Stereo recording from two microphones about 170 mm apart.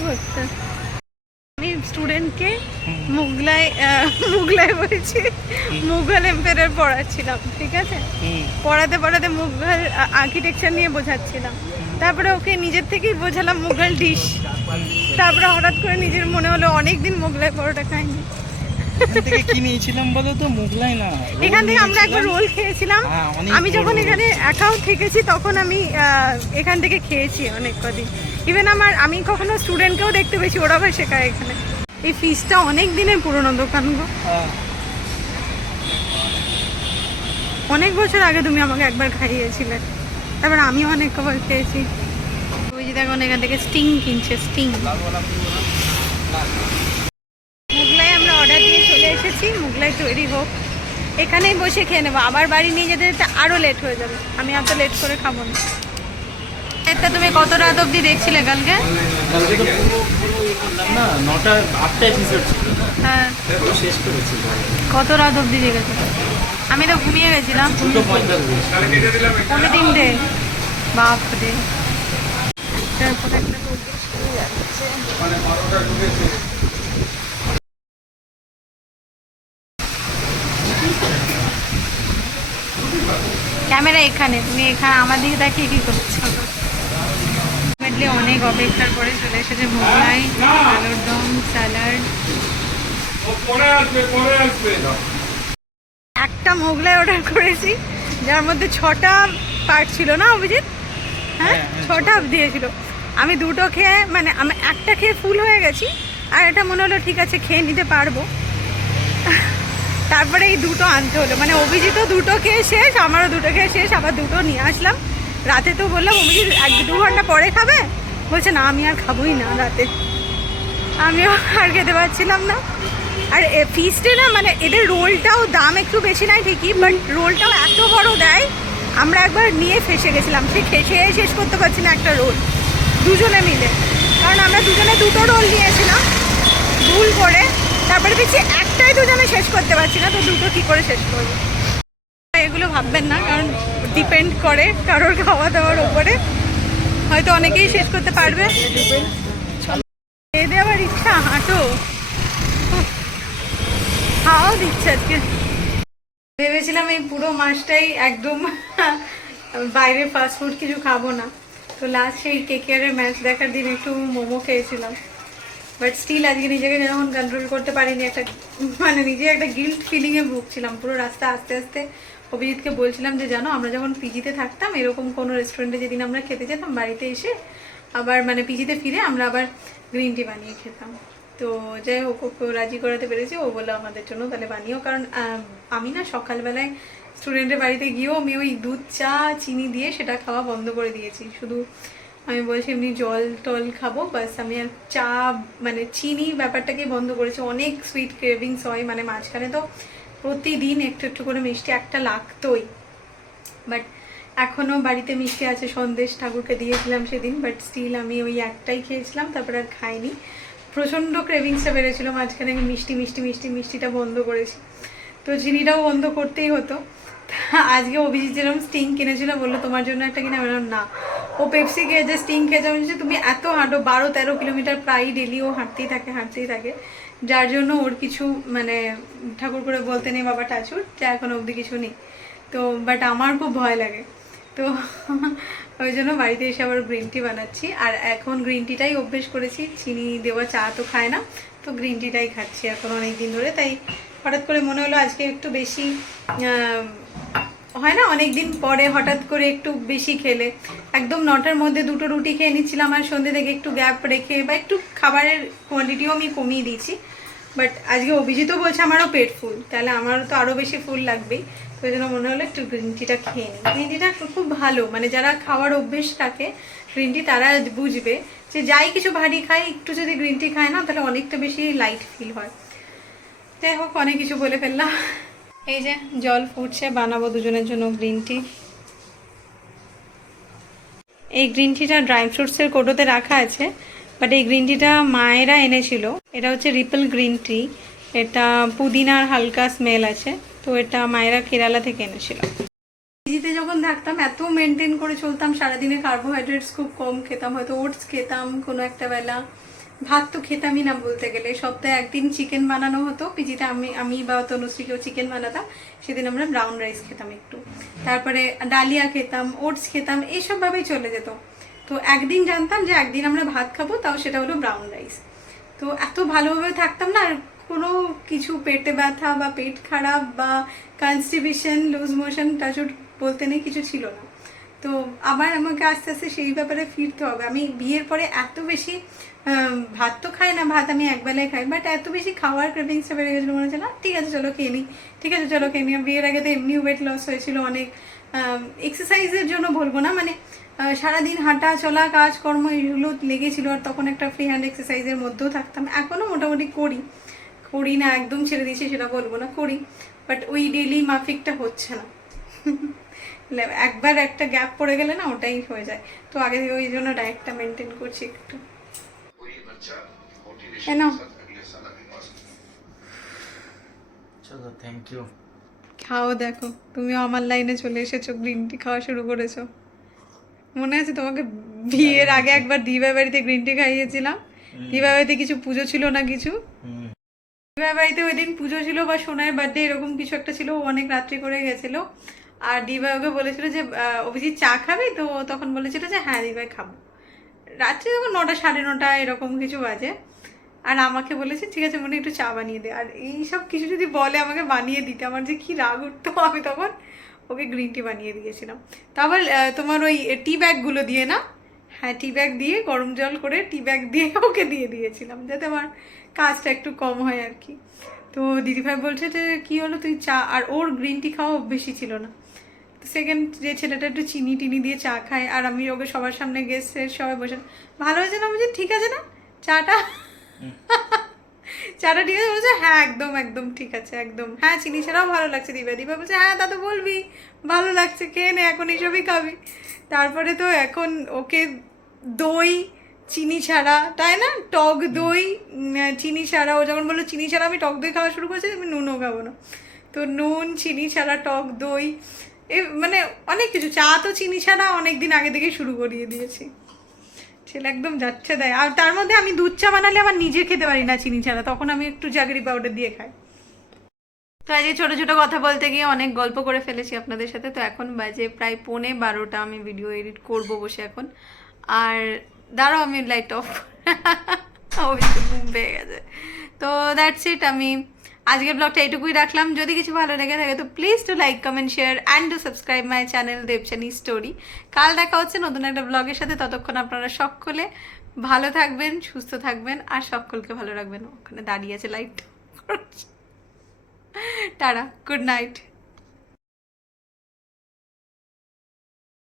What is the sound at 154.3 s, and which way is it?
Vehicle, 15° right (ahead or behind).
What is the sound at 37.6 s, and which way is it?
Speech, 10° right (ahead or behind).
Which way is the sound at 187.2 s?
10° right (ahead or behind).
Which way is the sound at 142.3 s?
5° right (ahead or behind).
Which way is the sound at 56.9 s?
5° right (ahead or behind).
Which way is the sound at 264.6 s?
10° right (ahead or behind).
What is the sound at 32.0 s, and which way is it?
Speech, 15° right (ahead or behind).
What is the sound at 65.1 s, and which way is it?
Speech, 10° right (ahead or behind).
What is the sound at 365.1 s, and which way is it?
A woman's voice, centre (ahead or behind).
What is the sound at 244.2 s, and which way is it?
A woman's voice, 20° right (ahead or behind).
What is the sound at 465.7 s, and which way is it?
Speech, 10° right (ahead or behind).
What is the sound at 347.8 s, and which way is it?
A woman's voice, 10° right (ahead or behind).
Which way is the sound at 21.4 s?
5° right (ahead or behind).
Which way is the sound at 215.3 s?
10° right (ahead or behind).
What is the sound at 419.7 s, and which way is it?
A woman's voice, 5° right (ahead or behind).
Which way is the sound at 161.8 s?
15° right (ahead or behind).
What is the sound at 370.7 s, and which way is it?
A woman's voice, 5° right (ahead or behind).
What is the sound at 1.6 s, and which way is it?
Speech, 10° right (ahead or behind).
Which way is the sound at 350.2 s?
10° right (ahead or behind).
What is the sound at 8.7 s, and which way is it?
Speech, centre (ahead or behind).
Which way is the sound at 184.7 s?
10° right (ahead or behind).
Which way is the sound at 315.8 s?
10° right (ahead or behind).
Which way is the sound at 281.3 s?
10° right (ahead or behind).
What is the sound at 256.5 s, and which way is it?
A woman's voice, 15° right (ahead or behind).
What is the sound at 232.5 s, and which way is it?
A woman's voice, 10° right (ahead or behind).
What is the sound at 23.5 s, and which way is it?
Speech, 5° right (ahead or behind).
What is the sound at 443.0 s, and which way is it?
Speech, 10° right (ahead or behind).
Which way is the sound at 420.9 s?
Centre (ahead or behind).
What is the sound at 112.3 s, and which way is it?
Speech, 5° right (ahead or behind).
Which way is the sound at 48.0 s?
10° right (ahead or behind).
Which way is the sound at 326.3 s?
15° right (ahead or behind).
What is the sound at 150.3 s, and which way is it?
Vehicle, 15° right (ahead or behind).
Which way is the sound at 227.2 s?
10° right (ahead or behind).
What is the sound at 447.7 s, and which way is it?
Speech, 10° right (ahead or behind).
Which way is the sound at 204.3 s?
10° right (ahead or behind).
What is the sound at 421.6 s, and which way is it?
A woman's voice, 5° right (ahead or behind).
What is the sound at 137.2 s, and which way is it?
Speech, 10° right (ahead or behind).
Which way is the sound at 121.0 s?
10° right (ahead or behind).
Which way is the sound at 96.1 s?
15° right (ahead or behind).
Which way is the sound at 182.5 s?
5° right (ahead or behind).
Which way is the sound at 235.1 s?
10° right (ahead or behind).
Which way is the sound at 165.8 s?
10° right (ahead or behind).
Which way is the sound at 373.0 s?
5° right (ahead or behind).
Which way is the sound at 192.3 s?
10° right (ahead or behind).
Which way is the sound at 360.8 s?
10° left (ahead or behind).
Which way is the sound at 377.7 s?
5° right (ahead or behind).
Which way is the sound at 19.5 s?
85° right.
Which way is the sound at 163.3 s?
10° right (ahead or behind).